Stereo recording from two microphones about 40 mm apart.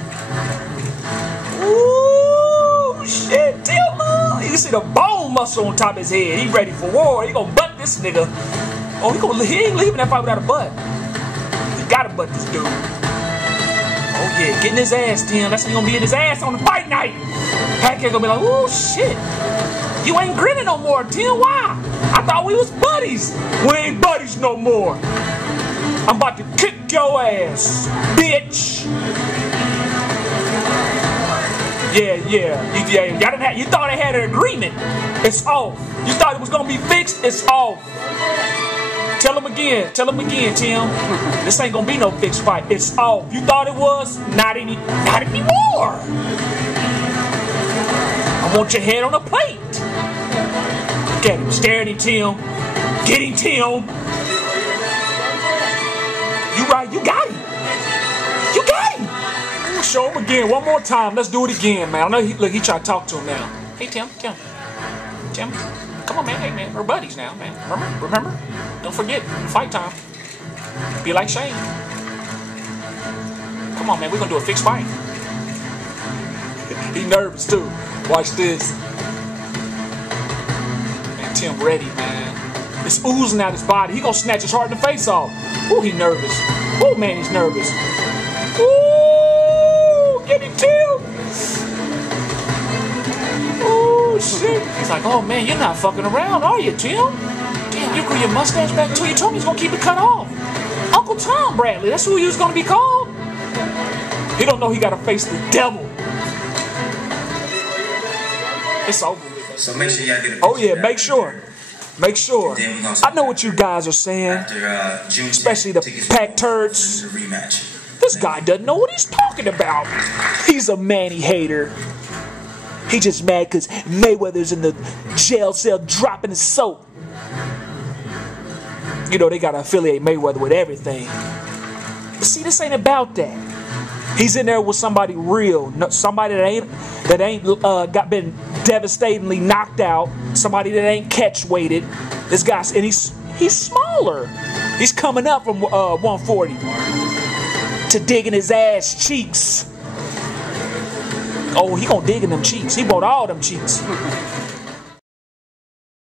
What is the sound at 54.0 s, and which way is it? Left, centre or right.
Music, right.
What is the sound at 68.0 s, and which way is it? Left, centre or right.
Speech, centre.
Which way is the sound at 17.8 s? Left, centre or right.
Left.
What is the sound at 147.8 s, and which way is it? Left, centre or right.
Speech, centre.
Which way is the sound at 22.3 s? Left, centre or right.
Left.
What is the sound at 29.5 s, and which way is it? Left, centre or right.
Music, right.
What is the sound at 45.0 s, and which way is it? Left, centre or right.
A child's voice, centre.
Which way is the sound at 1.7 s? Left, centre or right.
Left.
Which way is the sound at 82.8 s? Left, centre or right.
Centre.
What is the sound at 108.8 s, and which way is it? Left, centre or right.
Speech, left.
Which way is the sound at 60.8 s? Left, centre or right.
Centre.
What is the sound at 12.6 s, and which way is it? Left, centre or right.
Music, right.